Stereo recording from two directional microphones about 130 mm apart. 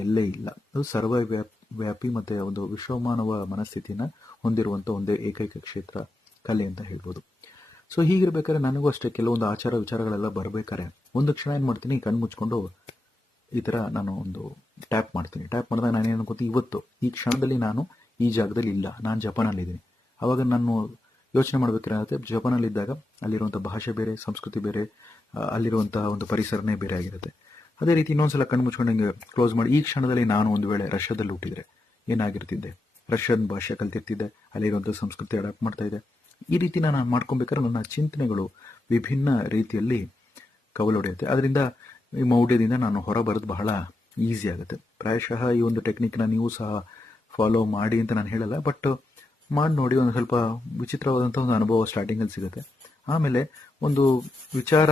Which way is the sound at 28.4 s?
35° left (ahead or behind).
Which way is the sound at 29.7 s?
25° left (ahead or behind).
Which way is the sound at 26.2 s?
20° left (ahead or behind).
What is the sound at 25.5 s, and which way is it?
Speech, 25° left (ahead or behind).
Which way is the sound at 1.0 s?
40° left (ahead or behind).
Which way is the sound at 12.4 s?
40° left (ahead or behind).